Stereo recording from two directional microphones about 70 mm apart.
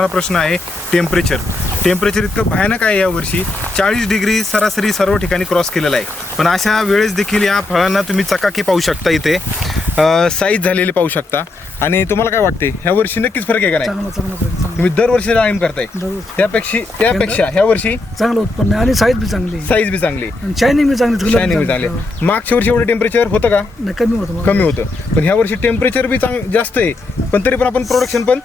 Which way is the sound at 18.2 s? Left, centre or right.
Centre.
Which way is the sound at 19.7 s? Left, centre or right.
Left.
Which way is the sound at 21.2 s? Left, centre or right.
Centre.